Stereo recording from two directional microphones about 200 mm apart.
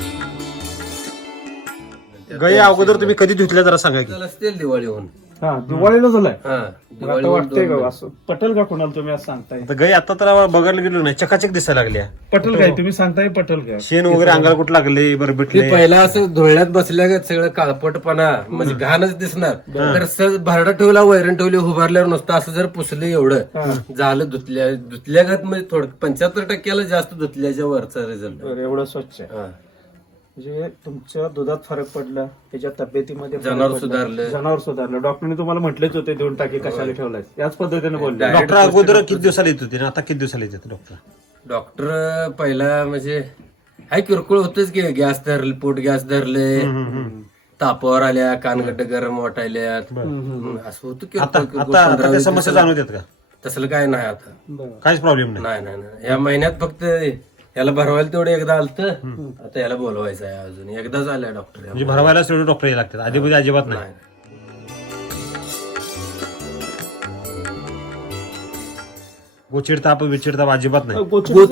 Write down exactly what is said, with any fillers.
गाई अगोदर तुम्ही कधी धुतल्या जरा सांगा की. असतील दिवाळी होऊन. हा दिवाळीला झालाय. आता वाटतंय का असं पटल का कोणाला तुम्ही असं सांगताय. गाई आता तर बघायला गेलो नाही चकाचक दिसायला लागल्या. पटल काय तुम्ही सांगताय पटल काय. शेण वगैरे अंगाला कुठं लागले बरं भेटले. पहिला असं धुळ्यात बसल्या सगळं काळपटपणा म्हणजे घाणच दिसणार. तर सहज भारडा ठेवला वैरण ठेवली उभारल्यावर नुसतं असं जर पुसलं एवढं झालं धुतल्या धुतल्यागत म्हणजे थोडं पंच्याहत्तर टक्क्याला जास्त धुतल्याच्या वरचा रिझल्ट. एवढं स्वच्छ म्हणजे तुमच्या दुधात फरक पडला त्याच्या तब्येतीमध्ये जनावर सुधारलं जनावर सुधारलं. डॉक्टरने तुम्हाला म्हटलेच होते दोन टाके कशाला ठेवलाय याच पद्धतीने बोलले. डॉक्टर अगोदर किती दिवसाला येत होते आता किती दिवसाला येतात डॉक्टर. डॉक्टर पहिला म्हणजे हाय किरकोळ होतच की गॅस धरले पोट गॅस धरले तापावर आल्या कानगड्ड गरम वाटायल्यात असं होतं. समस्या जाणवतात का. तसलं काय नाही आता काहीच प्रॉब्लेम नाही. नाही नाही या महिन्यात फक्त याला भरवायला तेवढं एकदा आलतं आता याला बोलवायचं आहे अजून एकदाच आलाय डॉक्टर. म्हणजे भरवायला तेवढे डॉक्टर लागतात आधी अजिबात नाही. गोचिड ताप विचिड ताप अजिबात नाही.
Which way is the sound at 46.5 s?
25° left (ahead or behind).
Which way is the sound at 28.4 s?
25° left (ahead or behind).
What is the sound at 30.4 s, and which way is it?
A man's voice, 20° left (ahead or behind).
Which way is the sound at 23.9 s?
Centre (ahead or behind).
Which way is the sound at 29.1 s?
Centre (ahead or behind).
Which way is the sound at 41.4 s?
Centre (ahead or behind).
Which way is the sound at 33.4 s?
Centre (ahead or behind).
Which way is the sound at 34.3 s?
15° left (ahead or behind).